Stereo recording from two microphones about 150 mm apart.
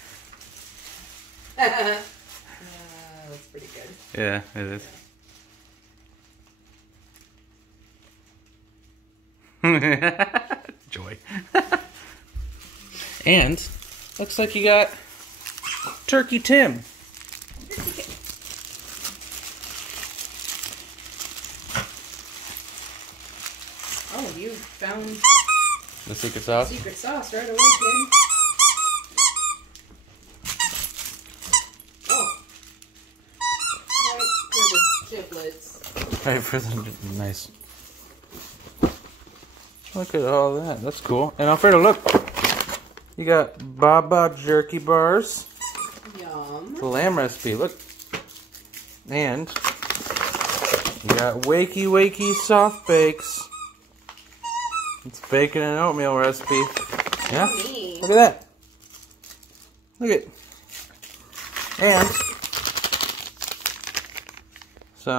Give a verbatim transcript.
uh, that's pretty good. Yeah, it is. Joy. And looks like you got Turkey Tim. Oh, you found the secret sauce? Secret sauce right away, kid. Oh. Right for the giblets. Right for the nice. Look at all that. That's cool. And Alfredo, look. You got Baba jerky bars. Yum. The lamb recipe. Look. And you got Wakey Wakey soft bakes. It's bacon and oatmeal recipe. Yeah. Yummy. Look at that. Look at. And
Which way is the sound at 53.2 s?
Centre (ahead or behind).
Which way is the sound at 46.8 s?
10° left (ahead or behind).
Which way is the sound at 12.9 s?
60° left (ahead or behind).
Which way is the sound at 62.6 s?
35° left (ahead or behind).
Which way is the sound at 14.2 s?
55° left (ahead or behind).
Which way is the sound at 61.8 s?
20° left (ahead or behind).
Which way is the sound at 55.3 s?
15° left (ahead or behind).